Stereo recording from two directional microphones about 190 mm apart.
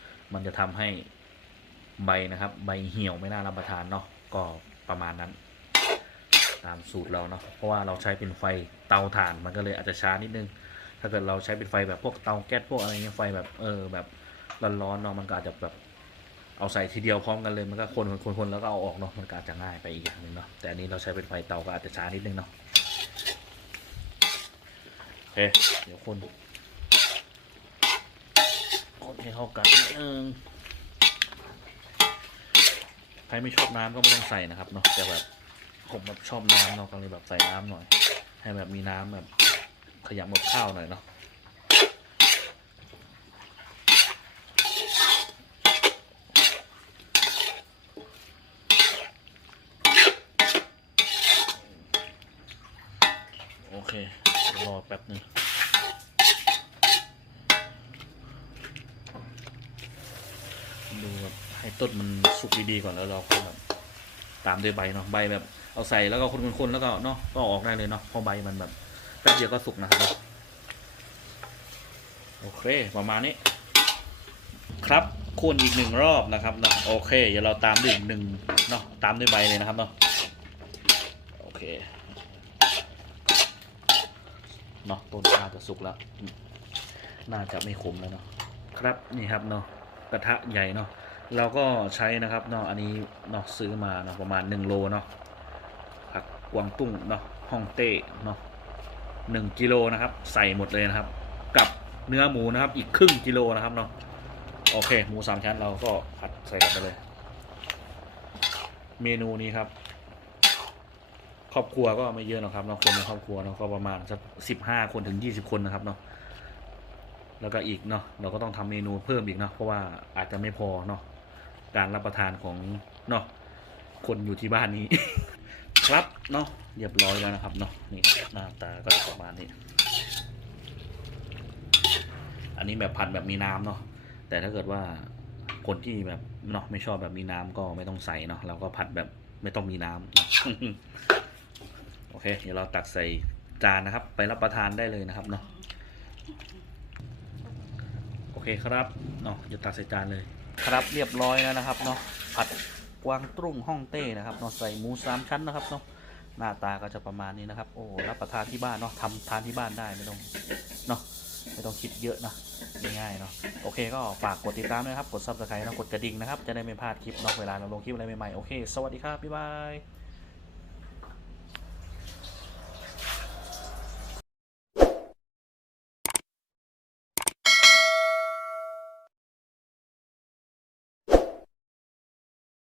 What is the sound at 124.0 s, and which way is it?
Speech, 15° left (ahead or behind).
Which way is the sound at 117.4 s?
15° left (ahead or behind).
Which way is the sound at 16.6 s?
20° left (ahead or behind).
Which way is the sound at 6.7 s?
25° left (ahead or behind).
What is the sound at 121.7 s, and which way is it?
Stir, 20° left (ahead or behind).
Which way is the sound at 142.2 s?
20° left (ahead or behind).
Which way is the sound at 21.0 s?
20° left (ahead or behind).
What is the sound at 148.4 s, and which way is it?
Speech, 25° left (ahead or behind).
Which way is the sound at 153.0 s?
10° left (ahead or behind).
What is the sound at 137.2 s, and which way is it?
Speech, 15° left (ahead or behind).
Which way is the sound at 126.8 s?
20° left (ahead or behind).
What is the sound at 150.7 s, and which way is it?
Speech, 10° left (ahead or behind).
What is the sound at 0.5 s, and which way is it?
Speech, 20° left (ahead or behind).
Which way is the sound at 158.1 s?
5° left (ahead or behind).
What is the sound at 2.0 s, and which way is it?
Speech, 25° left (ahead or behind).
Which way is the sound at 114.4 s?
15° left (ahead or behind).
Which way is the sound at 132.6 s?
15° left (ahead or behind).